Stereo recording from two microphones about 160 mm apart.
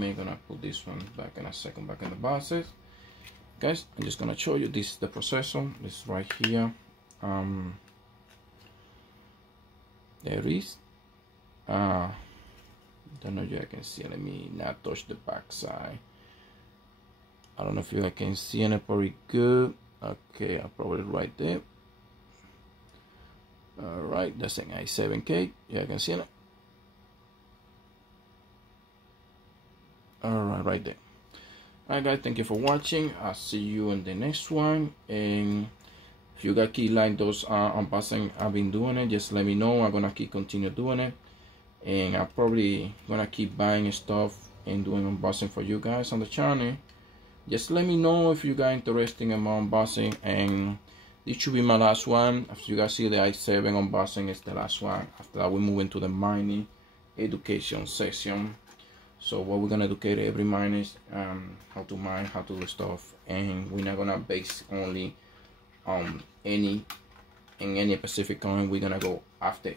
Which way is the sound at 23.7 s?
30° right (ahead or behind).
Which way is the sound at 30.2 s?
25° right (ahead or behind).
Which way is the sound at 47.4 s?
30° right (ahead or behind).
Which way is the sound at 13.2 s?
35° right (ahead or behind).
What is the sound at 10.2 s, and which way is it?
Speech, 35° right (ahead or behind).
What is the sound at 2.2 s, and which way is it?
Speech, 35° right (ahead or behind).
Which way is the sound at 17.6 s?
30° right (ahead or behind).